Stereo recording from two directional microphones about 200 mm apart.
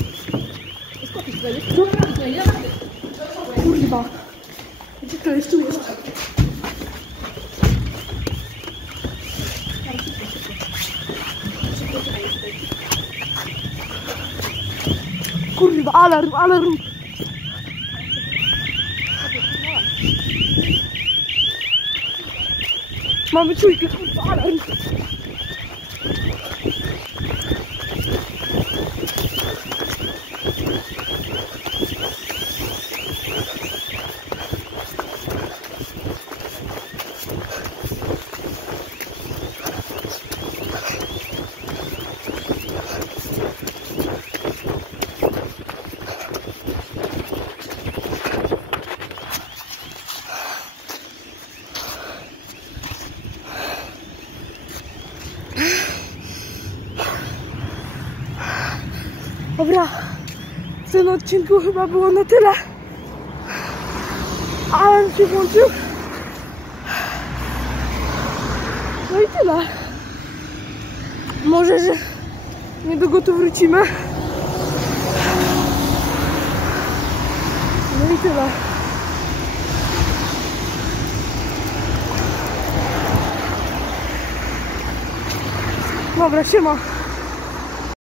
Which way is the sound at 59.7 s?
15° right (ahead or behind).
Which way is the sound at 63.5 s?
Centre (ahead or behind).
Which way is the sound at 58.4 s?
5° right (ahead or behind).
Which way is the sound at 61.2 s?
15° right (ahead or behind).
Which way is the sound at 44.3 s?
45° right (ahead or behind).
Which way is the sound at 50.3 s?
25° right (ahead or behind).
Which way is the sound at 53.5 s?
30° right (ahead or behind).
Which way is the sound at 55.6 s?
50° right (ahead or behind).